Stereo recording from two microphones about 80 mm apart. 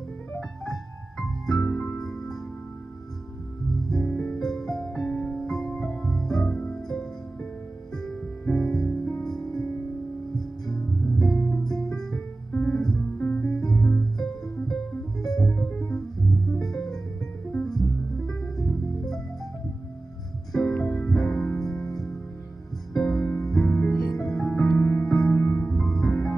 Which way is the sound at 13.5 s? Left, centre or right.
Centre.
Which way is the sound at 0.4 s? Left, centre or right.
Centre.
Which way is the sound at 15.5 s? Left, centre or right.
Centre.